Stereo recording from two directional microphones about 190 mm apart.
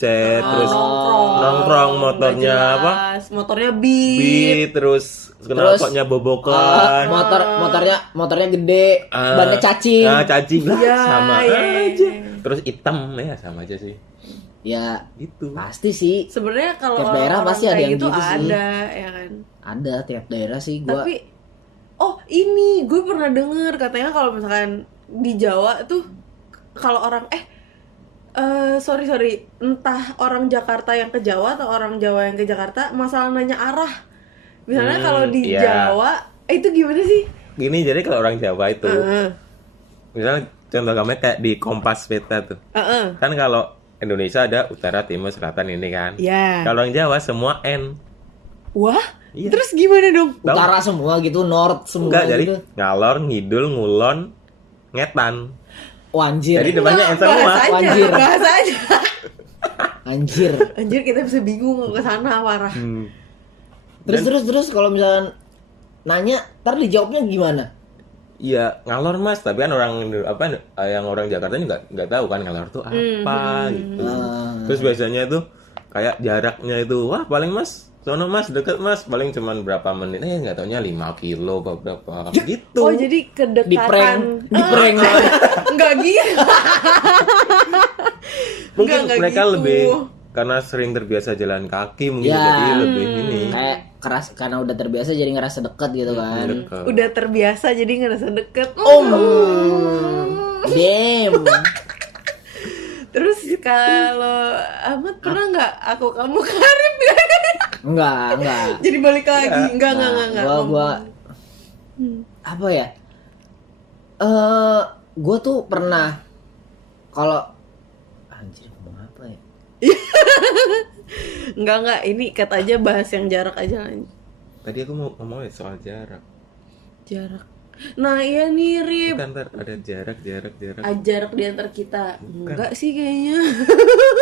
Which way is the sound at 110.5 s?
25° left (ahead or behind).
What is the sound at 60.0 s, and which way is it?
Speech, 30° left (ahead or behind).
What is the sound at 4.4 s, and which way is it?
Speech, 10° left (ahead or behind).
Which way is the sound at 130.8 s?
50° right (ahead or behind).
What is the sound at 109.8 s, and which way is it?
Speech, 50° right (ahead or behind).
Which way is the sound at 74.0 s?
30° left (ahead or behind).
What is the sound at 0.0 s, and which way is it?
Speech, 10° left (ahead or behind).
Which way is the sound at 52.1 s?
15° left (ahead or behind).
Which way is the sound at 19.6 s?
25° left (ahead or behind).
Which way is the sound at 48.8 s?
45° right (ahead or behind).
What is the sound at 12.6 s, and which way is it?
Speech, 10° left (ahead or behind).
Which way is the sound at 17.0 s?
20° left (ahead or behind).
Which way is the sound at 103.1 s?
50° right (ahead or behind).